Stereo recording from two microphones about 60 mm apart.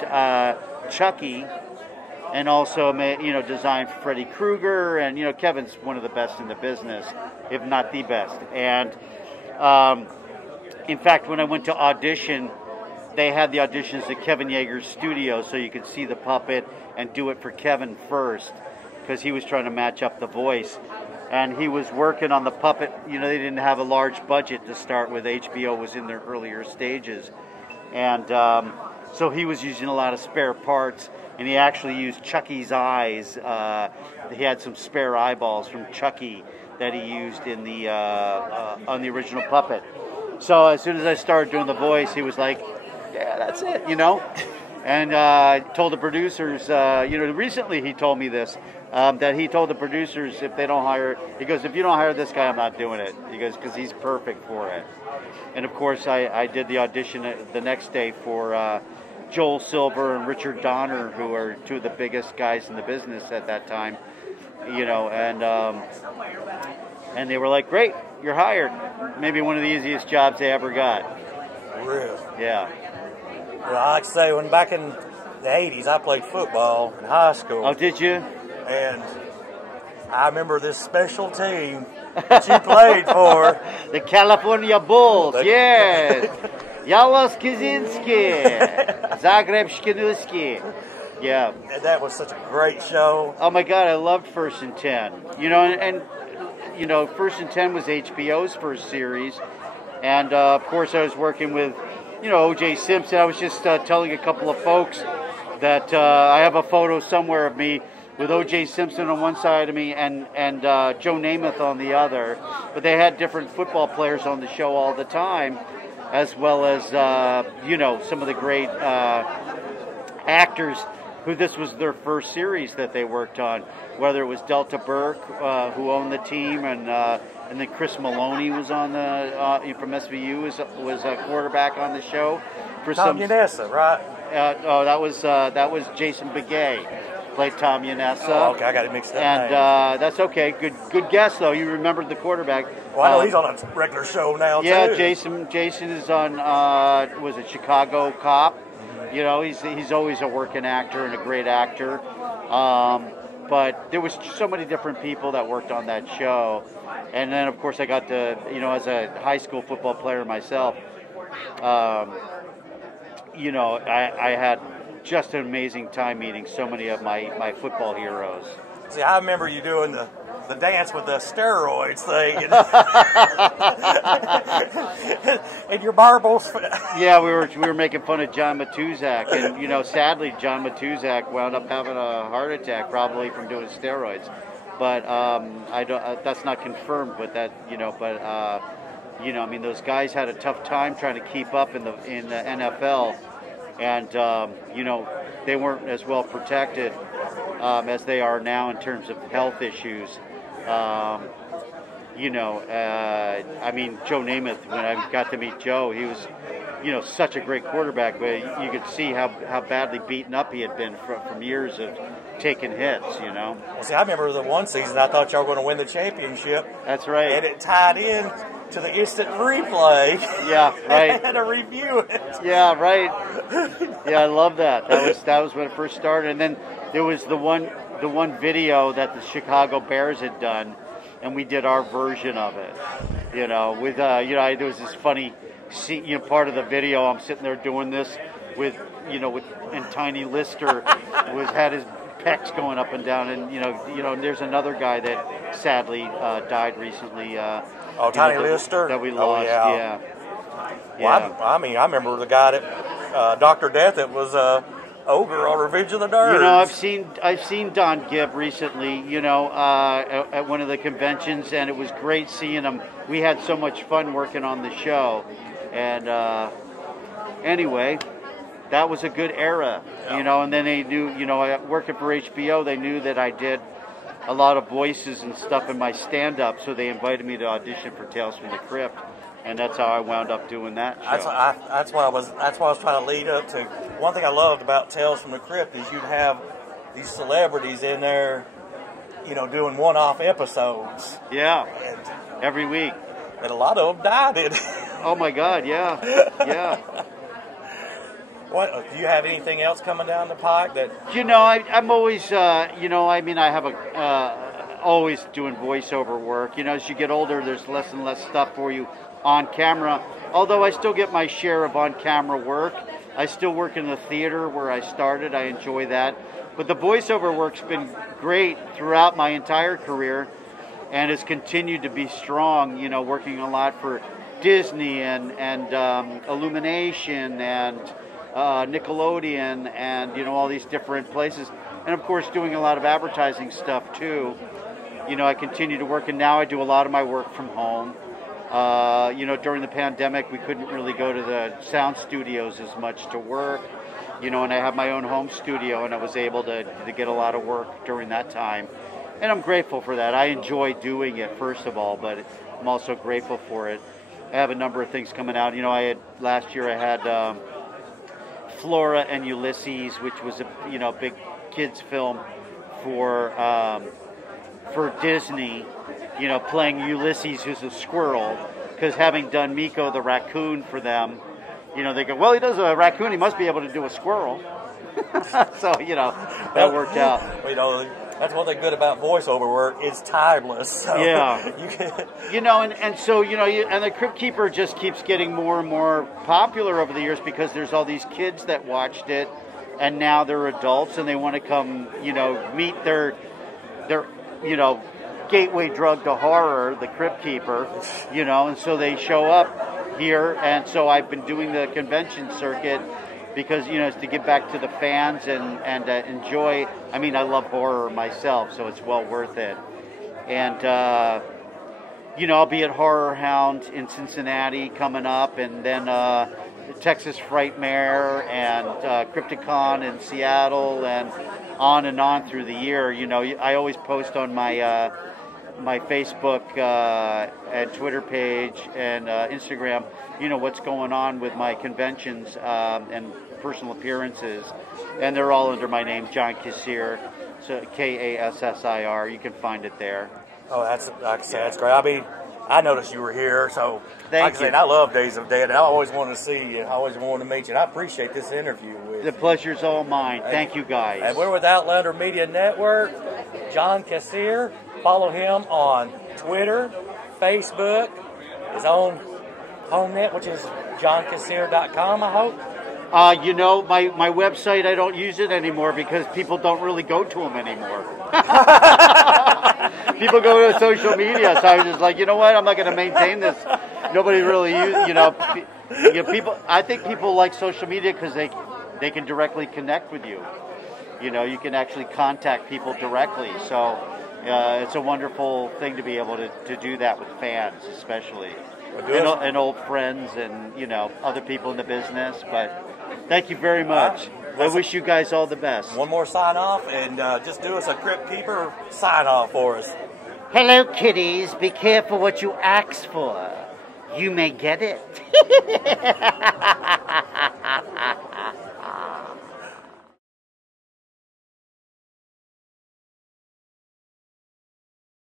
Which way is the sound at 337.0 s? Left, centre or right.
Right.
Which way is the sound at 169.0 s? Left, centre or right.
Right.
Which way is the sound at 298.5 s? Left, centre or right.
Right.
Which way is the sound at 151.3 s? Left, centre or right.
Centre.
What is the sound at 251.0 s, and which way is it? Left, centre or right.
A man's voice, right.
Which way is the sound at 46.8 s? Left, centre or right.
Right.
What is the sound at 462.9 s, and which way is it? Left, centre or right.
A man's voice, centre.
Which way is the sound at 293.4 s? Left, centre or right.
Right.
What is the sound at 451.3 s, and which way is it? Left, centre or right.
A man's voice, right.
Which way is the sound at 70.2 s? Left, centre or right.
Right.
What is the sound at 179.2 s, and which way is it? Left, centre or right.
A man's voice, right.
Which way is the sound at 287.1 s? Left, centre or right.
Right.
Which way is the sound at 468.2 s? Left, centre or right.
Right.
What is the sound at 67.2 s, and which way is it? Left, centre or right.
A man's voice, centre.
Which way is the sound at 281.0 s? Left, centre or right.
Right.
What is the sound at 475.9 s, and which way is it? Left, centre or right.
Speech, right.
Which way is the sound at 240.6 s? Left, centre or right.
Right.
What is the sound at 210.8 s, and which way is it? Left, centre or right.
A man's voice, centre.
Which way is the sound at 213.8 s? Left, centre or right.
Right.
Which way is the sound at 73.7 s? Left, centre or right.
Right.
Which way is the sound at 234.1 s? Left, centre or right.
Centre.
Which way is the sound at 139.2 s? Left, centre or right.
Right.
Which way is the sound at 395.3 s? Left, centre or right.
Right.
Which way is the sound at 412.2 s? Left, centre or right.
Right.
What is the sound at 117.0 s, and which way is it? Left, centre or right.
A man's voice, right.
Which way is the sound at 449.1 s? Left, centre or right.
Centre.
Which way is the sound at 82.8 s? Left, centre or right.
Right.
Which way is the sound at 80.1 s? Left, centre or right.
Right.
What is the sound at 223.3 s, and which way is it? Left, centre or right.
Speech, right.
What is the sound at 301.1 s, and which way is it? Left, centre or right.
A man's voice, centre.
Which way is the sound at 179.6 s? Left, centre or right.
Centre.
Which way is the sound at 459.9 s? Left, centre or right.
Right.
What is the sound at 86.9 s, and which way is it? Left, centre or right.
A man's voice, right.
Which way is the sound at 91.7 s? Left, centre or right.
Right.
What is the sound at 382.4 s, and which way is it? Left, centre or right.
A man's voice, centre.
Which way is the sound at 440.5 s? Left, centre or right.
Right.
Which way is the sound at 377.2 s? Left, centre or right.
Right.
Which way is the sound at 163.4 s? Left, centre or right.
Centre.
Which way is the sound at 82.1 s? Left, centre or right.
Right.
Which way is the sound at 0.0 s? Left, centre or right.
Right.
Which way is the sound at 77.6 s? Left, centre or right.
Right.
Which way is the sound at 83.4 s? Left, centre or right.
Centre.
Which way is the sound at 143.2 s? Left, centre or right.
Right.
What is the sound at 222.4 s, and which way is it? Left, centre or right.
A man's voice, centre.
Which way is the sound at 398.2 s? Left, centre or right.
Centre.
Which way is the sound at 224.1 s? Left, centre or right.
Right.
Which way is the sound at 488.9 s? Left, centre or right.
Right.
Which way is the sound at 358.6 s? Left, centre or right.
Right.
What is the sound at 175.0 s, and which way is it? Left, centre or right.
A man's voice, right.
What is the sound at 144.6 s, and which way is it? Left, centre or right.
A man's voice, centre.